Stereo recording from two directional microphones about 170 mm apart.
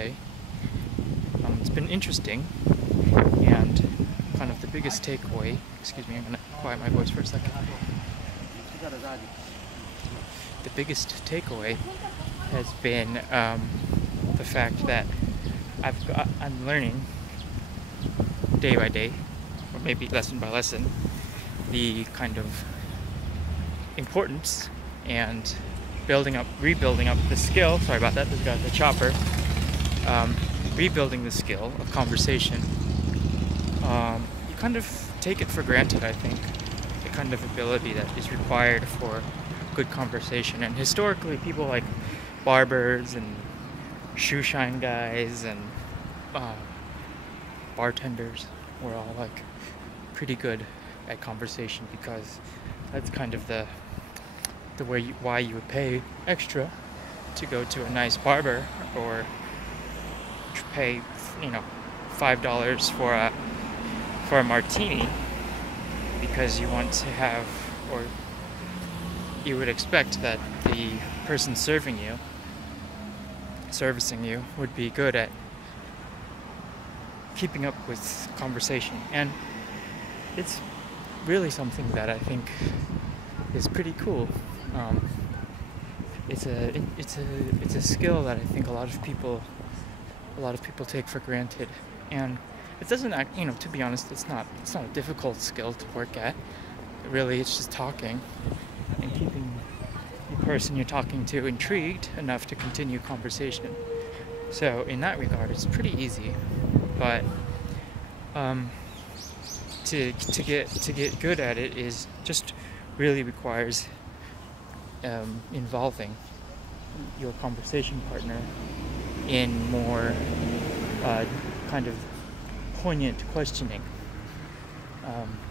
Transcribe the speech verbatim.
Um, it's been interesting, and kind of the biggest takeaway, excuse me, I'm going to quiet my voice for a second. The biggest takeaway has been um, the fact that I've got, I'm learning day by day, or maybe lesson by lesson, the kind of importance and building up, rebuilding up the skill, sorry about that, there's got the chopper, um, rebuilding the skill of conversation. Um, you kind of take it for granted, I think, the kind of ability that is required for good conversation. And historically, people like barbers and shoe shine guys and uh, bartenders were all like pretty good at conversation, because that's kind of the the way you, why you would pay extra to go to a nice barber, or pay, you know, five dollars for a for a martini, because you want to have, or you would expect that the person serving you, servicing you, would be good at keeping up with conversation. And it's really something that I think is pretty cool. Um, it's a it's a it's a skill that I think a lot of people a lot of people take for granted, and it doesn't act, you know, to be honest, it's not it's not a difficult skill to work at. Really, it's just talking and keeping the person you're talking to intrigued enough to continue conversation. So in that regard, it's pretty easy. But um, to to get to get good at it is just really requires um, involving your conversation partner in more uh, kind of poignant questioning. Um,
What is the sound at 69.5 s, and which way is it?
Speech, centre (ahead or behind).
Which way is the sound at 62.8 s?
Centre (ahead or behind).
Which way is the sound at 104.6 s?
Centre (ahead or behind).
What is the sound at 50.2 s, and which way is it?
Speech, 10° right (ahead or behind).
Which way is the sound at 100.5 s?
5° left (ahead or behind).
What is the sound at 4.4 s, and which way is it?
Speech, 5° right (ahead or behind).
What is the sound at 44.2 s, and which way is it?
Speech, 5° left (ahead or behind).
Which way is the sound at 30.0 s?
20° right (ahead or behind).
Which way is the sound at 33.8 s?
Centre (ahead or behind).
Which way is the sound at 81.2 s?
5° right (ahead or behind).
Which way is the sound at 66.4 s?
Centre (ahead or behind).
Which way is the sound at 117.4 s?
10° left (ahead or behind).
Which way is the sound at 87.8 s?
5° right (ahead or behind).